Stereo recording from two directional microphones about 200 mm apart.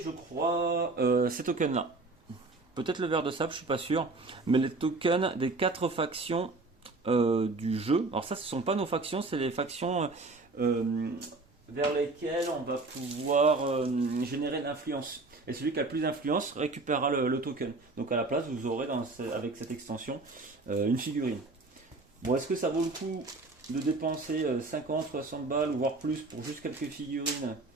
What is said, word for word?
Je crois euh, ces tokens là. Peut-être le ver de sable, je suis pas sûr. Mais les tokens des quatre factions euh, du jeu. Alors ça, ce ne sont pas nos factions, c'est les factions euh, vers lesquelles on va pouvoir euh, générer l'influence. Et celui qui a le plus d'influence récupérera le, le token. Donc à la place, vous aurez dans ce, avec cette extension euh, une figurine. Bon, est-ce que ça vaut le coup de dépenser cinquante, soixante balles, voire plus pour juste quelques figurines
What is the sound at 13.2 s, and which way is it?
Speech, 35° right (ahead or behind).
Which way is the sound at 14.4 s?
50° right (ahead or behind).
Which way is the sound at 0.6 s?
50° right (ahead or behind).